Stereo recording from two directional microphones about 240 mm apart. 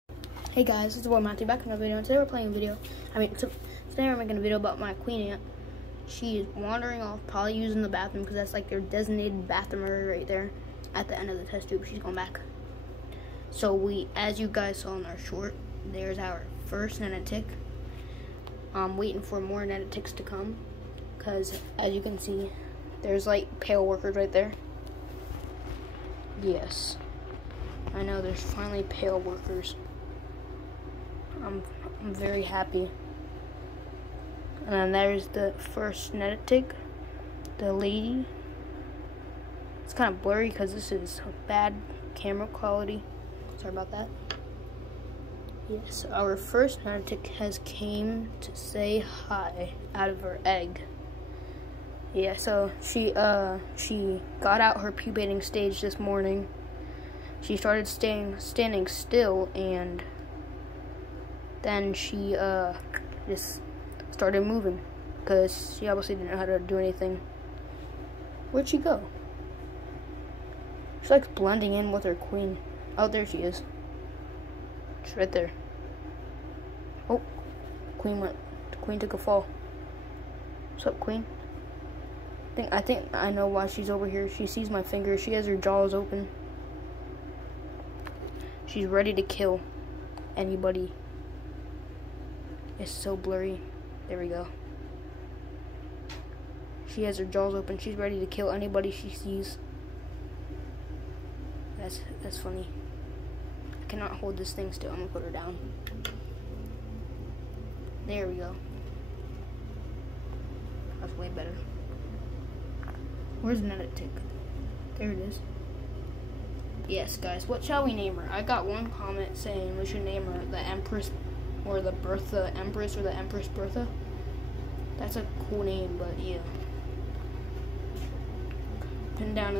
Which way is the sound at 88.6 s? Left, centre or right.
Centre.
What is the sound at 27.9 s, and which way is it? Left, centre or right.
A woman's voice, centre.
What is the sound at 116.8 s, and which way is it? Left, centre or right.
A woman's voice, centre.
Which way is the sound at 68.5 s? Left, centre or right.
Centre.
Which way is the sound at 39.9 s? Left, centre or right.
Centre.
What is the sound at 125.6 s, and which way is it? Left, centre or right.
A woman's voice, centre.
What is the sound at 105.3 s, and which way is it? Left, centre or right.
Speech, centre.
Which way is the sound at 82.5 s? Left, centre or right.
Centre.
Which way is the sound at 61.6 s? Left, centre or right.
Centre.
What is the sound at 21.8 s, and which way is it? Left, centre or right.
A woman's voice, centre.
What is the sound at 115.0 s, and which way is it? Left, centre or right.
Speech, centre.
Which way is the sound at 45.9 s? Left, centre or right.
Centre.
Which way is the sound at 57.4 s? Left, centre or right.
Centre.